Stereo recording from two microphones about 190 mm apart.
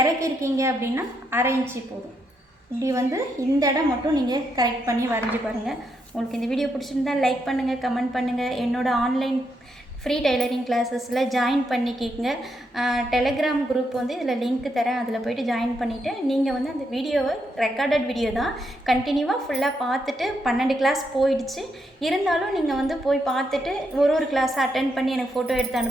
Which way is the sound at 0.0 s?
15° right (ahead or behind).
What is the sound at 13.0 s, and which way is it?
A woman's voice, centre (ahead or behind).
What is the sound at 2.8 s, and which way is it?
A woman's voice, 15° right (ahead or behind).